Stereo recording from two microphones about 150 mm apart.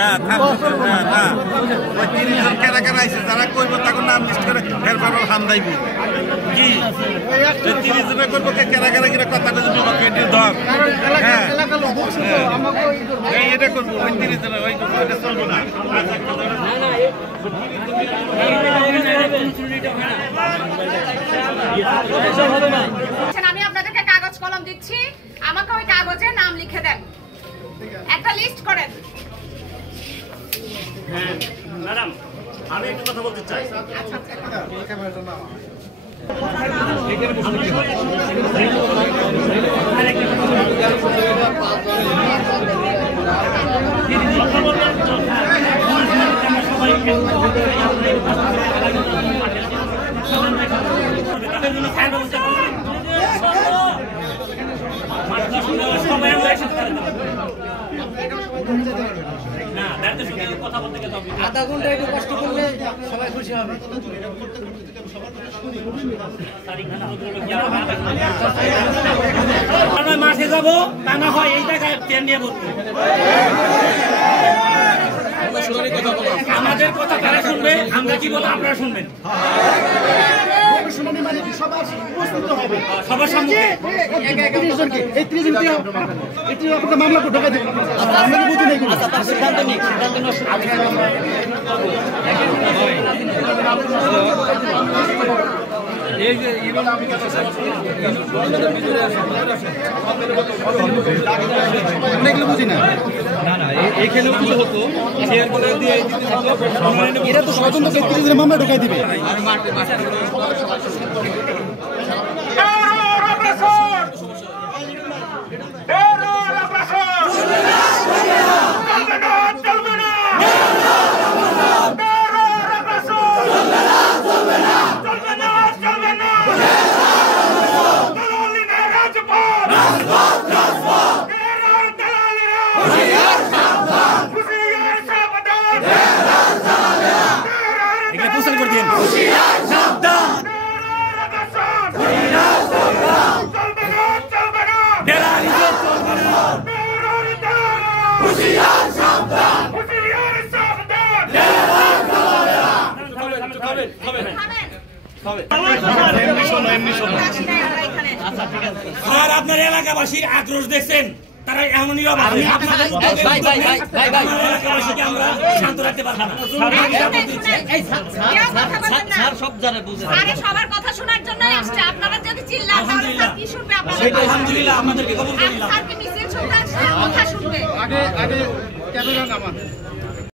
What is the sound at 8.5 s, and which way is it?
Speech, 15° left (ahead or behind).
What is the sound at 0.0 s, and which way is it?
Speech, 20° left (ahead or behind).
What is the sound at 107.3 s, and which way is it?
Speech, 60° left (ahead or behind).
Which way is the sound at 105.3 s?
60° right (ahead or behind).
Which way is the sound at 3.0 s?
20° left (ahead or behind).